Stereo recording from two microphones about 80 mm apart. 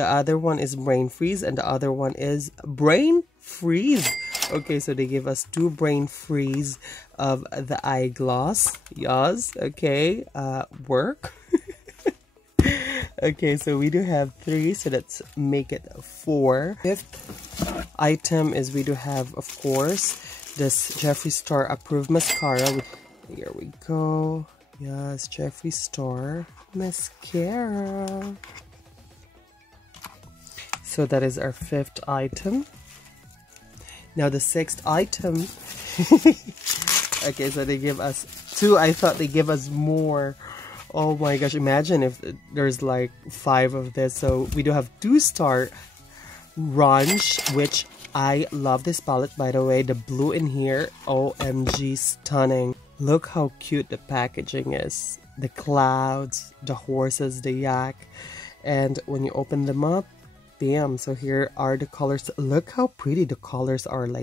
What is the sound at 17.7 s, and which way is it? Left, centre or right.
Speech, left.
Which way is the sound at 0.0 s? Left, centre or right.
Left.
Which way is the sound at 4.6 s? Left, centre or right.
Left.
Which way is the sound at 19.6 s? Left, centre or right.
Left.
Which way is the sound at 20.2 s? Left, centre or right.
Left.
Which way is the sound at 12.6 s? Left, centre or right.
Left.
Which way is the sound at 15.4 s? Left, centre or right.
Left.